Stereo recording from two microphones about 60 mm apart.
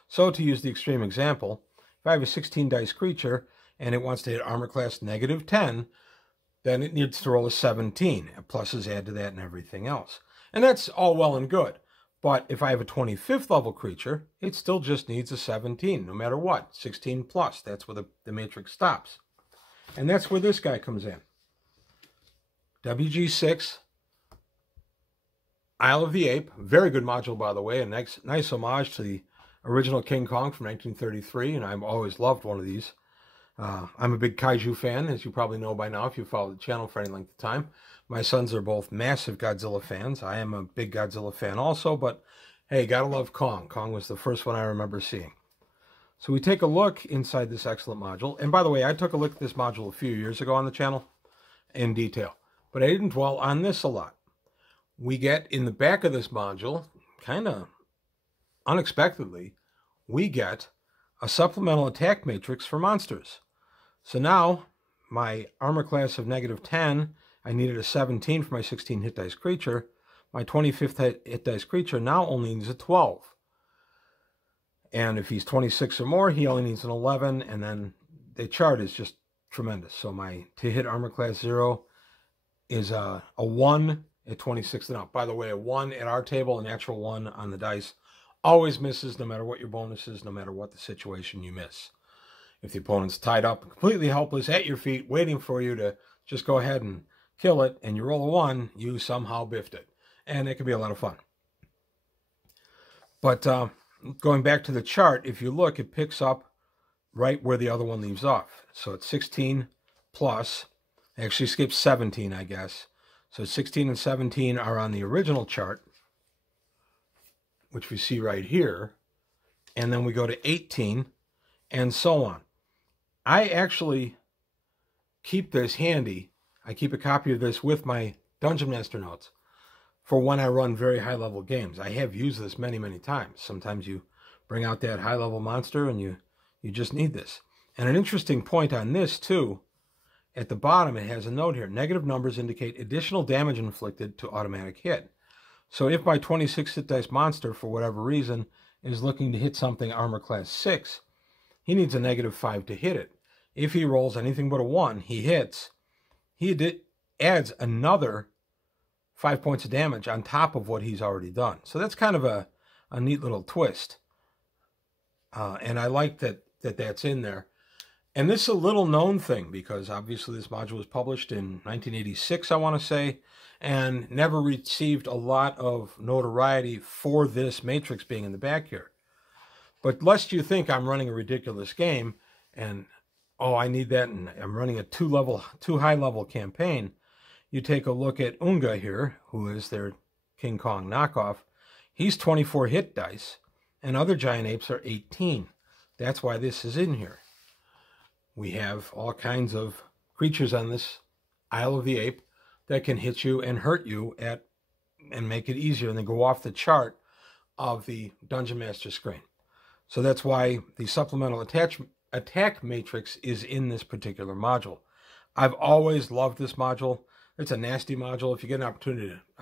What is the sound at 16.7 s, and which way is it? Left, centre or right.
Speech, centre.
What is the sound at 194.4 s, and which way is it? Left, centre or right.
Speech, left.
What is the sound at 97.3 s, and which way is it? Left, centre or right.
Speech, left.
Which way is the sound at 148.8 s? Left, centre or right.
Left.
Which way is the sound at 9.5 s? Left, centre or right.
Left.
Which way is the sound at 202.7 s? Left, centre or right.
Centre.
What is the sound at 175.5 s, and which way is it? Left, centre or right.
Speech, centre.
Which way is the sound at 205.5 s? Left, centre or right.
Left.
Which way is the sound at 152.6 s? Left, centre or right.
Centre.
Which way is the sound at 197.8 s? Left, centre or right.
Centre.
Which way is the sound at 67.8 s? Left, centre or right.
Centre.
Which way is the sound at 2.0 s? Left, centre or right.
Left.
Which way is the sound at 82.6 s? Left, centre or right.
Left.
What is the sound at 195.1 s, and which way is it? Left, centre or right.
Speech, left.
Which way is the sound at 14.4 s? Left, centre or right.
Left.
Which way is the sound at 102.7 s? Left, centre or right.
Left.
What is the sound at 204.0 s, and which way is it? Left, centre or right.
Speech, centre.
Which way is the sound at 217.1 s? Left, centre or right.
Left.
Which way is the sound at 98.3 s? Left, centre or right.
Centre.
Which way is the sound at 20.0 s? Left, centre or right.
Left.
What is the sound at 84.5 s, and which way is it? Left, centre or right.
Speech, left.